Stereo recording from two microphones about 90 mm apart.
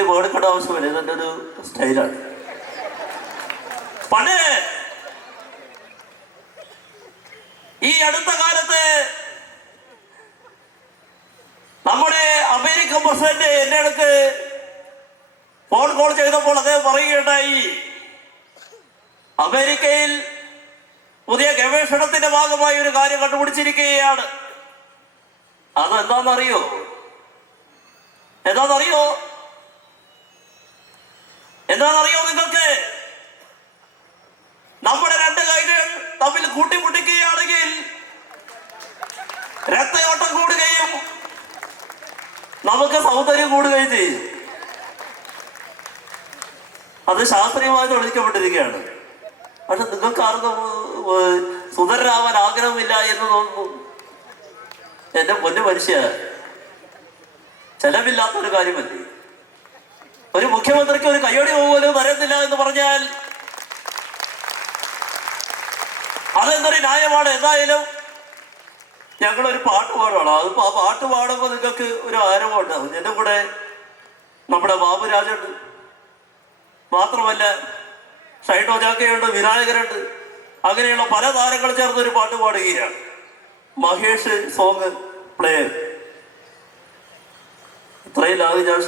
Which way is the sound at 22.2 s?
25° right (ahead or behind).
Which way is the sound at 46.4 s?
30° left (ahead or behind).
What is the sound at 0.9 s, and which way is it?
A man's voice, 25° right (ahead or behind).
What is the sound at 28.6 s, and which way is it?
A man's voice, 25° right (ahead or behind).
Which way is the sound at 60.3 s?
25° right (ahead or behind).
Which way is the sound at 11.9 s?
25° right (ahead or behind).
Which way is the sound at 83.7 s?
25° right (ahead or behind).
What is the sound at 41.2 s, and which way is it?
Applause, 40° left (ahead or behind).